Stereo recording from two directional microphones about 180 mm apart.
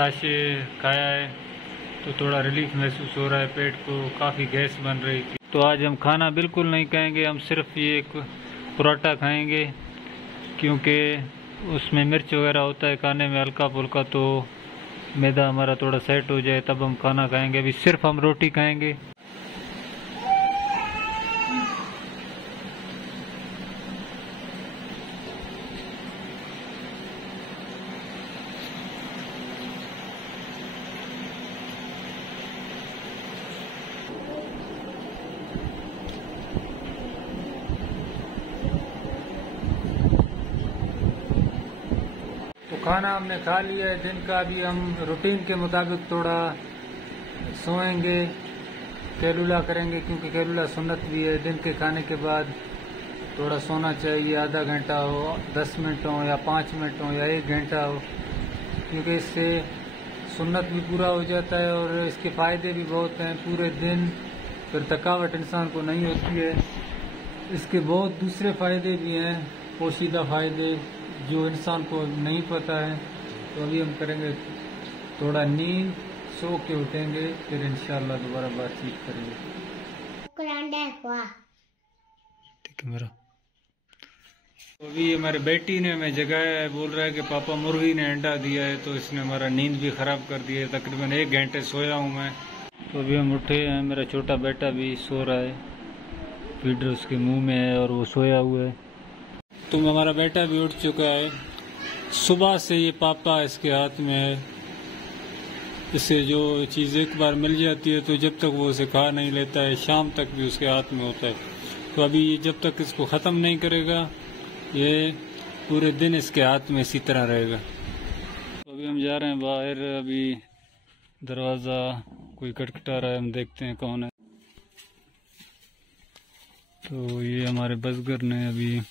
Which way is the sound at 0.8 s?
15° right (ahead or behind).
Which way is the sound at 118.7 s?
5° right (ahead or behind).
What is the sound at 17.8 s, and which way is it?
A man's voice, 25° left (ahead or behind).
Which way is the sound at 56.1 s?
15° right (ahead or behind).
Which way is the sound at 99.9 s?
35° left (ahead or behind).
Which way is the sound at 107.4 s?
45° left (ahead or behind).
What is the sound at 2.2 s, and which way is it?
Speech, centre (ahead or behind).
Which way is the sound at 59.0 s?
15° right (ahead or behind).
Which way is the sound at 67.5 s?
15° right (ahead or behind).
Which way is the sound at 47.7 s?
15° right (ahead or behind).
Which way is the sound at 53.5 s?
20° right (ahead or behind).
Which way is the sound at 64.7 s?
15° right (ahead or behind).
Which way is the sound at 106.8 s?
40° left (ahead or behind).